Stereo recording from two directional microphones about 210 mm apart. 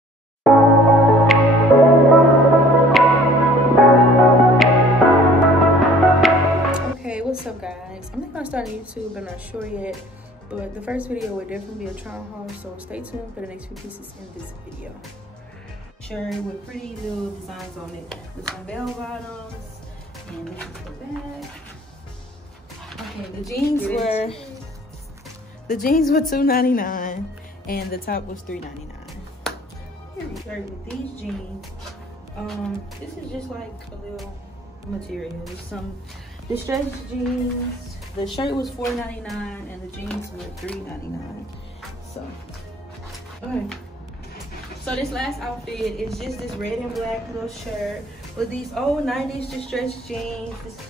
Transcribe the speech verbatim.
What's up, guys? I'm not gonna start on YouTube, I'm not sure yet, but the first video will definitely be a Tron haul, so stay tuned for the next few pieces in this video. Shirt with pretty little designs on it with some bell bottoms, and this is the back. Okay, the jeans were the jeans were two ninety-nine and the top was three ninety-nine. Here's a shirt with these jeans. Um, this is just like a little material, some the stretch jeans. The shirt was four ninety-nine and the jeans were three ninety-nine. So, okay. So this last outfit is just this red and black little shirt with these old nineties distressed jeans. This is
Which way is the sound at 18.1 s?
Centre (ahead or behind).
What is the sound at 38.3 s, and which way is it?
A woman's voice, 20° left (ahead or behind).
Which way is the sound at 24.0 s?
30° left (ahead or behind).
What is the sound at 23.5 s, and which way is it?
Speech, 10° left (ahead or behind).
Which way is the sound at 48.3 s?
Centre (ahead or behind).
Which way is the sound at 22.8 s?
Centre (ahead or behind).